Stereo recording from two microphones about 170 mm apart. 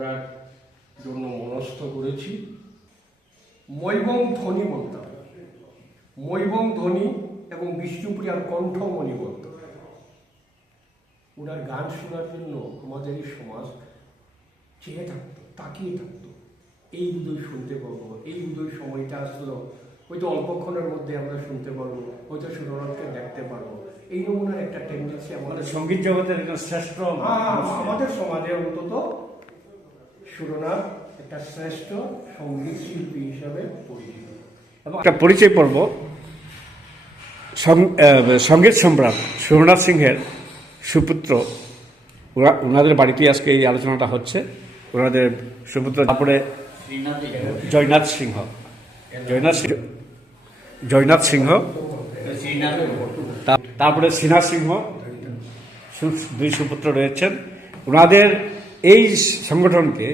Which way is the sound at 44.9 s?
10° right (ahead or behind).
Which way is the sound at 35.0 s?
15° right (ahead or behind).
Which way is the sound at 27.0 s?
10° right (ahead or behind).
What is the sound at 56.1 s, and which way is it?
A man's voice, 15° right (ahead or behind).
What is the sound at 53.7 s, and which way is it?
A man's voice, 10° right (ahead or behind).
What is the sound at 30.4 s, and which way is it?
A man's voice, 10° left (ahead or behind).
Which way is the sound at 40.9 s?
20° right (ahead or behind).